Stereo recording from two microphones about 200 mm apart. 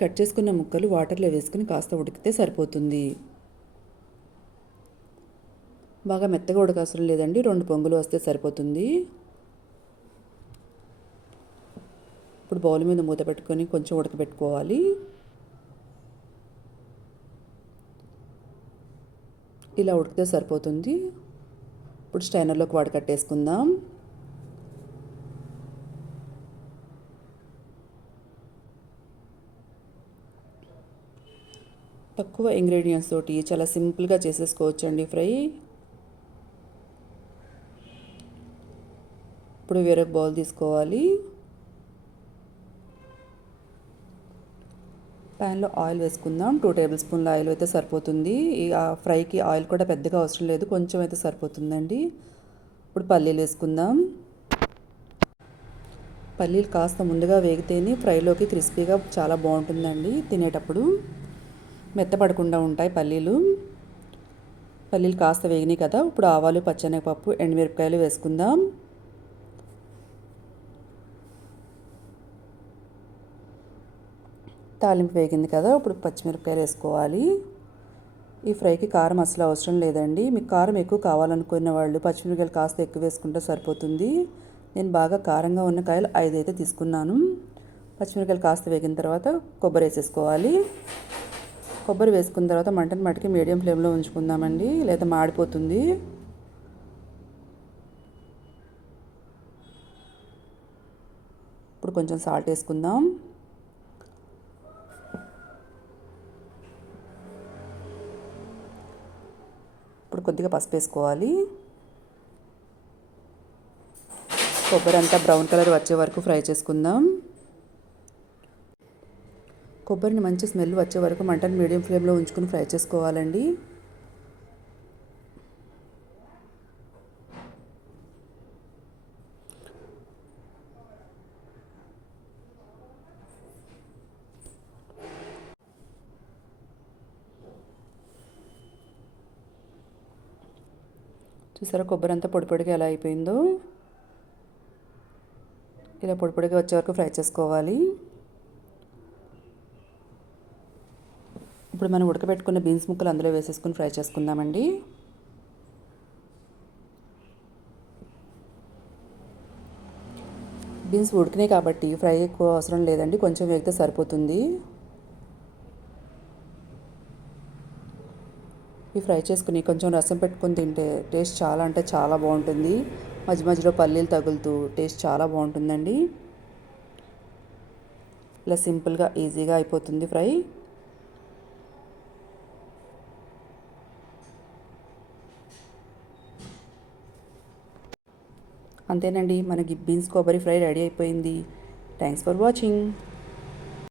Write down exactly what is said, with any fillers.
Cut చేసుకున్న ముక్కలు వాటర్లో వేసుకుని కాస్త ఉడికితే సరిపోతుంది. బాగా మెత్తగా ఉడకవసరం లేదండి, రెండు పొంగులు వస్తే సరిపోతుంది. ఇప్పుడు బౌల్ మీద మూత పెట్టుకొని కొంచెం ఉడకబెట్టుకోవాలి. ఇలా ఉడికితే సరిపోతుంది. ఇప్పుడు స్టైనర్లోకి వడకట్టేసుకుందాం. తక్కువ ఇంగ్రీడియంట్స్ తోటి చాలా సింపుల్గా చేసేసుకోవచ్చు అండి ఫ్రై. ఇప్పుడు వేరొక బౌల్ తీసుకోవాలి. ప్యాన్లో ఆయిల్ వేసుకుందాం. టూ టేబుల్ స్పూన్ల ఆయిల్ అయితే సరిపోతుంది. ఈ ఫ్రైకి ఆయిల్ కూడా పెద్దగా అవసరం లేదు, కొంచెం అయితే సరిపోతుందండి. ఇప్పుడు పల్లీలు వేసుకుందాం. పల్లీలు కాస్త ముందుగా వేగితేనే ఫ్రైలోకి క్రిస్పీగా చాలా బాగుంటుందండి. తినేటప్పుడు మెత్తపడకుండా ఉంటాయి పల్లీలు. పల్లీలు కాస్త వేగినాయి కదా, ఇప్పుడు ఆవాలు, పచ్చెనగపప్పు, ఎండుమిరపకాయలు వేసుకుందాం. తాలింపు వేగింది కదా, ఇప్పుడు పచ్చిమిరపకాయలు వేసుకోవాలి. ఈ ఫ్రైకి కారం అసలు అవసరం లేదండి. మీకు కారం ఎక్కువ కావాలనుకున్న వాళ్ళు పచ్చిమిరపకాయలు కాస్త ఎక్కువ వేసుకుంటే సరిపోతుంది. నేను బాగా కారంగా ఉన్న కాయలు ఐదు అయితే తీసుకున్నాను. పచ్చిమిరపకాయలు కాస్త వేగిన తర్వాత కొబ్బరి వేసేసుకోవాలి. కొబ్బరి వేసుకున్న తర్వాత మంటను మట్టికి మీడియం ఫ్లేమ్లో ఉంచుకుందామండి, లేదా మాడిపోతుంది. ఇప్పుడు కొంచెం సాల్ట్ వేసుకుందాం. ఇప్పుడు కొద్దిగా పసుపు వేసుకోవాలి. కొబ్బరి అంతా బ్రౌన్ కలర్ వచ్చే వరకు ఫ్రై చేసుకుందాం. కొబ్బరిని మంచి స్మెల్ వచ్చే వరకు మంటను మీడియం ఫ్లేమ్లో ఉంచుకొని ఫ్రై చేసుకోవాలండి. చూసారా కొబ్బరి అంతా పొడి పొడిగా ఎలా అయిపోయిందో. ఇలా పొడి పొడిగా వచ్చే వరకు ఫ్రై చేసుకోవాలి. ఇప్పుడు మనం ఉడకబెట్టుకున్న బీన్స్ ముక్కలు అందులో వేసేసుకుని ఫ్రై చేసుకుందామండి. బీన్స్ ఉడికినాయి కాబట్టి ఫ్రై ఎక్కువ అవసరం లేదండి, కొంచెం వేగితే సరిపోతుంది. ఈ ఫ్రై చేసుకుని కొంచెం రసం పెట్టుకొని తింటే టేస్ట్ చాలా అంటే చాలా బాగుంటుంది. మధ్య మధ్యలో పల్లీలు తగులుతూ టేస్ట్ చాలా బాగుంటుందండి. ఇలా సింపుల్గా ఈజీగా అయిపోతుంది ఫ్రై. అంతేనండి, మనకి బీన్స్ కొబ్బరి ఫ్రై రెడీ అయిపోయింది. Thanks for watching.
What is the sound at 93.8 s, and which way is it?
A woman's voice, 5° right (ahead or behind).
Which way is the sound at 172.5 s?
15° right (ahead or behind).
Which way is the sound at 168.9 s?
25° right (ahead or behind).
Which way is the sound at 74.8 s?
15° right (ahead or behind).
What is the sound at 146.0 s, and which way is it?
A woman's voice, 10° right (ahead or behind).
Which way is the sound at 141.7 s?
10° right (ahead or behind).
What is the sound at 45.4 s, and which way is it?
A woman's voice, 20° right (ahead or behind).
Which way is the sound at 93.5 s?
20° left (ahead or behind).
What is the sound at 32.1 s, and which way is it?
A woman's voice, 25° right (ahead or behind).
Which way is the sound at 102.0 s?
20° left (ahead or behind).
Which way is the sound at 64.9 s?
25° right (ahead or behind).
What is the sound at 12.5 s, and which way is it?
A woman's voice, 25° right (ahead or behind).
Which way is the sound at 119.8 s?
20° right (ahead or behind).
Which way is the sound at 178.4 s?
15° right (ahead or behind).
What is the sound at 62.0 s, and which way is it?
A woman's voice, 25° right (ahead or behind).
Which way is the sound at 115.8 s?
20° right (ahead or behind).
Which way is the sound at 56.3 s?
20° right (ahead or behind).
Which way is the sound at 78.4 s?
15° right (ahead or behind).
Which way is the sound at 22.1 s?
20° right (ahead or behind).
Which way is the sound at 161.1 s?
20° right (ahead or behind).